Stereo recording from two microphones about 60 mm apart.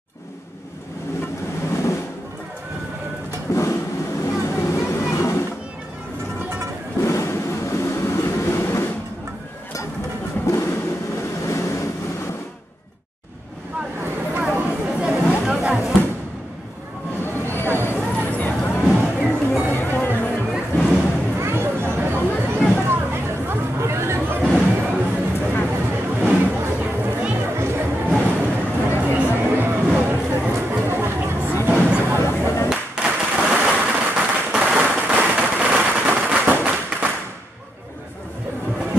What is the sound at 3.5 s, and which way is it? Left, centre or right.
Vehicle, left.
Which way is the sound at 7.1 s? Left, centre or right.
Left.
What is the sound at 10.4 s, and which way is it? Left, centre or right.
Vehicle, left.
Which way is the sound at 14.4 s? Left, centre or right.
Centre.